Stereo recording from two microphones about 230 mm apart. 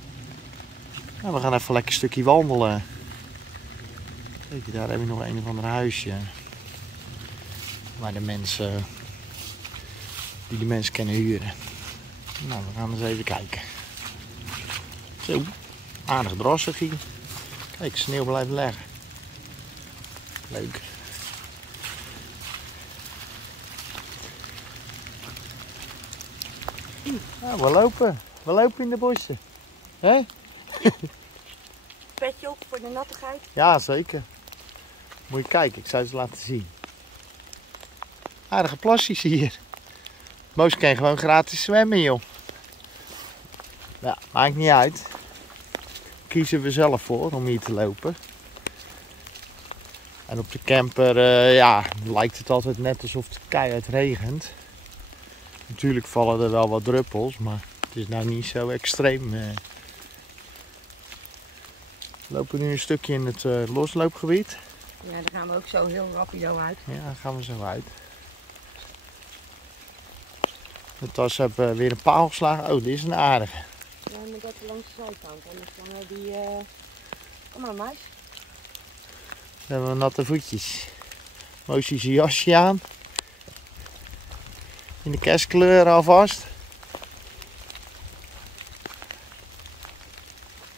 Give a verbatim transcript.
Nou, we gaan even lekker een stukje wandelen. Kijk, daar heb ik nog een of ander huisje. Waar de mensen, die de mensen kunnen huren. Nou, we gaan eens even kijken. Zo, aardig drassig hier. Kijk, sneeuw blijft leggen. Leuk. Nou, we lopen. We lopen in de bossen. Hè? Petje op voor de nattigheid? Ja, zeker. Moet je kijken, ik zou het laten zien. Aardige plasjes hier. Moos kan gewoon gratis zwemmen, joh. Ja, maakt niet uit. Kiezen we zelf voor om hier te lopen. En op de camper, uh, ja, lijkt het altijd net alsof het keihard regent. Natuurlijk vallen er wel wat druppels, maar het is nou niet zo extreem. Uh. We lopen nu een stukje in het uh, losloopgebied. Ja, daar gaan we ook zo heel rapido uit. Ja, daar gaan we zo uit. De tas hebben we weer een paal geslagen. Oh, dit is een aardige. Ja, dan moet ik even langs de zijkant. Anders dan uh, die... Uh... Kom maar, meis. Dan hebben we natte voetjes. Moosje zijn jasje aan. In de kerstkleur alvast.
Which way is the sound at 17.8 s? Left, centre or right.
Centre.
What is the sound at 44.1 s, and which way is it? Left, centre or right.
Speech, centre.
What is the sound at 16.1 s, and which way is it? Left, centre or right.
Speech, centre.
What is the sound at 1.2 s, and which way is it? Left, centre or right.
Speech, centre.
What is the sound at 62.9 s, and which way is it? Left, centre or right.
Speech, centre.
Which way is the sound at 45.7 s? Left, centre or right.
Centre.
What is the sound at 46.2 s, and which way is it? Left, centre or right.
Speech, centre.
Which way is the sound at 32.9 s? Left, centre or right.
Centre.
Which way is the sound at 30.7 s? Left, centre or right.
Centre.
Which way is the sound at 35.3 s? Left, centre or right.
Centre.